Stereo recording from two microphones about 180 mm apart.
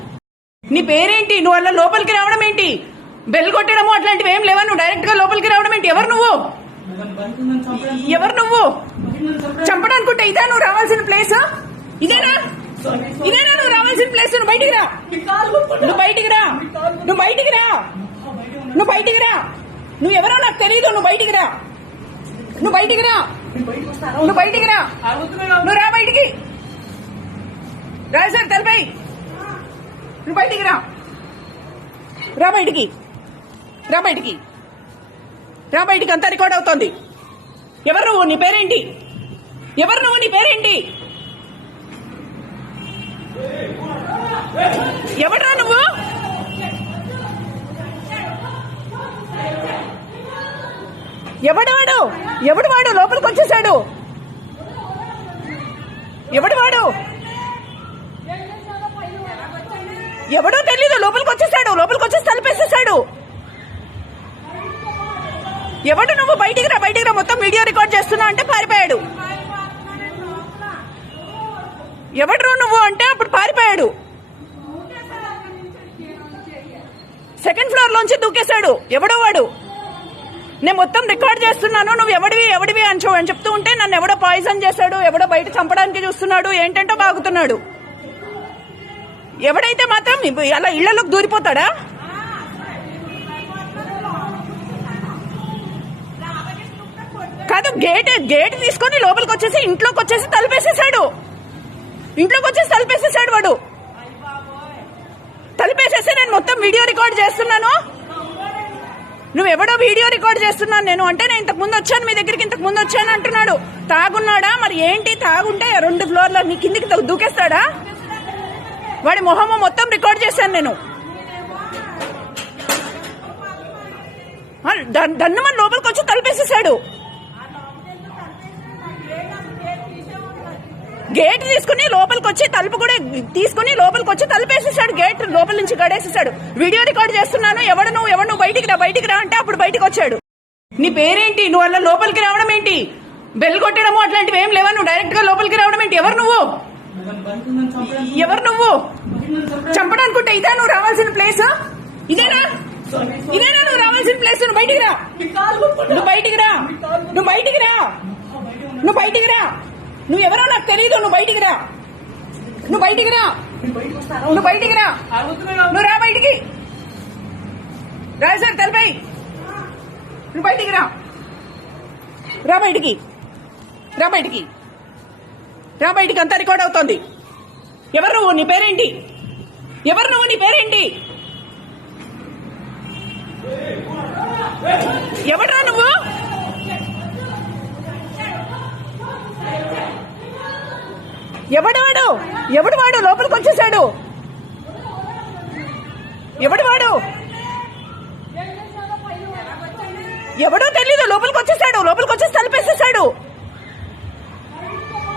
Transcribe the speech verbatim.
నీ పేరేంటి? నువ్వు అలా లోపలికి రావడం ఏంటి? బెల్ కొట్టడము అట్లాంటివి ఏం లేవా? నువ్వు డైరెక్ట్ గా లోపలికి రావడం ఏంటి? ఎవరు నువ్వు? ఎవరు నువ్వు? చంపడానుకుంటే ఇదా నువ్వు రావాల్సిన ప్లేస్? ఇదేనా ఇదేనా నువ్వు రావాల్సిన ప్లేస్? నువ్వు బయటికి రా, నువ్వు బయటికి రా, నువ్వు బయటికి రా, నువ్వు బయటికి రా. నువ్వు ఎవరో నాకు తెలియదు. నువ్వు బయటికి రా, నువ్వు బయటికి రా, నువ్వు బయటికి రా, నువ్వు రా బయటికి. రా సార్ తలపై, నువ్వు బయటికి రా, రా బయటికి, రా బయటికి, రా బయటికి. అంతా రికార్డ్ అవుతోంది. ఎవరు నువ్వు? నీ పేరేంటి? ఎవరు నువ్వు? నీ పేరేంటి? ఎవడ్రా నువ్వు? ఎవడు వాడు? ఎవడు వాడు? లోపలికి వచ్చేసాడు. ఎవడు వాడు? ఎవడో తెలీదు. లోపలికి వచ్చేసాడు. లోపలికి వచ్చేసి తలుపేసేసాడు. ఎవడు నువ్వు? బయటికి రా, బయటికి రా. మొత్తం వీడియో రికార్డ్ చేస్తున్నా అంటే పారిపోయాడు. ఎవడు నువ్వు అంటే అప్పుడు పారిపోయాడు. సెకండ్ ఫ్లోర్ లోంచి దూకేశాడు. ఎవడో వాడు. నేను మొత్తం రికార్డ్ చేస్తున్నాను. నువ్వు ఎవడివి ఎవడివి అని అని చెప్తూ ఉంటే నన్ను ఎవడో పాయిజన్ చేశాడు, ఎవడో బయట చంపడానికి చూస్తున్నాడు, ఏంటంటో బాగుతున్నాడు. ఎవడైతే మాత్రం అలా ఇళ్లలోకి దూరిపోతాడా? కాదు, గేట్ గేట్ తీసుకొని లోపలికి వచ్చేసి ఇంట్లోకి వచ్చేసి తలుపేసేసాడు. ఇంట్లోకి వచ్చేసి తలుపేసేసాడు వాడు. తలుపేసేసి నేను మొత్తం వీడియో రికార్డ్ చేస్తున్నాను. నువ్వు ఎవడో వీడియో రికార్డ్ చేస్తున్నాను నేను అంటే నేను ఇంతకు ముందు వచ్చాను మీ దగ్గరికి, ఇంతకు ముందు వచ్చాను అంటున్నాడు. తాగున్నాడా మరి ఏంటి? తాగుంటే రెండు ఫ్లోర్ల నీ కిందికి దూకేస్తాడా? వాడి మొహమ్మ మొత్తం రికార్డ్ చేశాను నేను. దన్ను మన లోపలికి వచ్చి తలుపేసేసాడు. గేట్ తీసుకుని లోపలికి వచ్చి తలుపు కూడా తీసుకుని లోపలికి వచ్చి తలుపేసేసాడు. గేట్ లోపల నుంచి గడేసేసాడు. వీడియో రికార్డ్ చేస్తున్నాను. ఎవడు నువ్వు? ఎవడు నువ్వు? బయటికి రా, బయటికి రా అంటే అప్పుడు బయటకు వచ్చాడు. నీ పేరేంటి? నువ్వు అలా లోపలికి రావడం ఏంటి? బెల్ కొట్టడము అట్లాంటివి ఏం లేవా? నువ్వు డైరెక్ట్ గా లోపలికి రావడం ఏంటి? ఎవరు నువ్వు? ఎవరు నువ్వు? చంపడానుకుంటే ఇదా నువ్వు రావాల్సిన ప్లేస్? ఇదేనా ఇదేనా నువ్వు రావాల్సిన ప్లేస్? నువ్వు బయటికి రా, నువ్వు బయటికి రా, నువ్వు బయటికి రా, నువ్వు బయటికి రా. నువ్వు ఎవరో నాకు తెలియదు. నువ్వు బయటికి రా, నువ్వు బయటికి రా, నువ్వు బయటికి రా, నువ్వు రా బయటికి. రా సార్ తలపై, నువ్వు బయటికి రా, రా బయటికి, రా బయటికి, రా బయటికి. అంతా రికార్డ్ అవుతోంది. ఎవరు నువ్వు? నీ పేరేంటి? ఎవరు నువ్వు? నీ పేరేంటి? ఎవడ్రా నువ్వు? ఎవడు వాడు? ఎవడు వాడు? లోపలికి వచ్చేసాడు. ఎవడు వాడు? ఎవడో తెలీదు. లోపలికి వచ్చేసాడు. లోపలికి వచ్చేసి తలుపేసేసాడు.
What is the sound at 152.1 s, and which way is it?
A woman's voice, 45° right (ahead or behind).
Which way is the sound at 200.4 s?
15° left (ahead or behind).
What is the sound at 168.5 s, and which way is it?
A woman's voice, 60° right (ahead or behind).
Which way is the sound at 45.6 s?
35° right (ahead or behind).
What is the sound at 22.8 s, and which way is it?
A woman's voice, 25° right (ahead or behind).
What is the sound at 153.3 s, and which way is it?
A woman's voice, 90° right.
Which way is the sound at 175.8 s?
20° right (ahead or behind).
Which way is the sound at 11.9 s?
40° right (ahead or behind).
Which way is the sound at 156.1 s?
80° right.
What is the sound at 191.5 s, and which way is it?
A man's voice, 20° right (ahead or behind).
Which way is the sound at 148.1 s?
10° right (ahead or behind).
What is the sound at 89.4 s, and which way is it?
A woman's voice, centre (ahead or behind).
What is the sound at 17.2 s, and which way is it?
A woman's voice, 85° right.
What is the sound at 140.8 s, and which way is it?
A man's voice, 5° left (ahead or behind).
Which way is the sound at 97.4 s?
5° right (ahead or behind).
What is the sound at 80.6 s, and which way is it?
A woman's voice, 5° right (ahead or behind).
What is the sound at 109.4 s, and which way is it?
Speech, centre (ahead or behind).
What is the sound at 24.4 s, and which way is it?
A woman's voice, 10° right (ahead or behind).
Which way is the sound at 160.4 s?
90° right.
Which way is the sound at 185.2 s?
35° right (ahead or behind).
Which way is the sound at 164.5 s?
10° right (ahead or behind).